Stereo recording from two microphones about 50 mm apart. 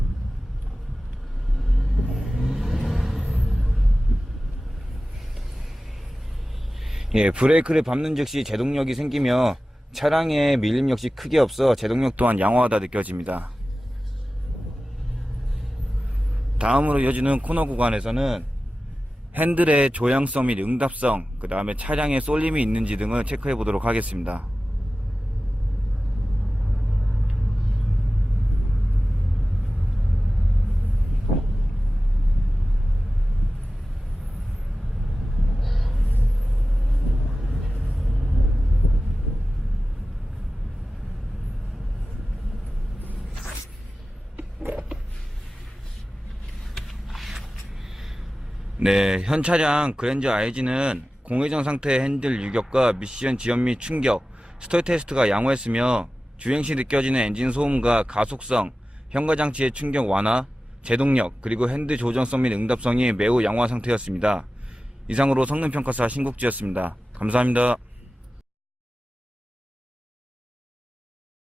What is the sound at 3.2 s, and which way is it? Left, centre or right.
Music, centre.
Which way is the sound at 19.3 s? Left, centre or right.
Right.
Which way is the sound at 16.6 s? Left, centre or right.
Right.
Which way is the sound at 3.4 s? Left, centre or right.
Centre.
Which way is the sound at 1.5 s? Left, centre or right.
Centre.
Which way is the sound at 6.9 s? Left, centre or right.
Centre.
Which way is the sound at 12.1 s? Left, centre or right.
Right.